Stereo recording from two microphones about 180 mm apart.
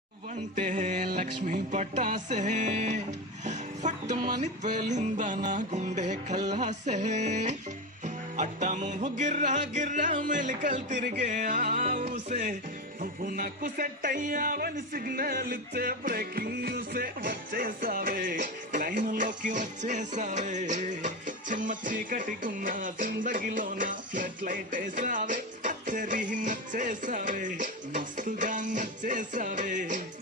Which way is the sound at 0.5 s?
45° right (ahead or behind).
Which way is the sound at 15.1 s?
55° right (ahead or behind).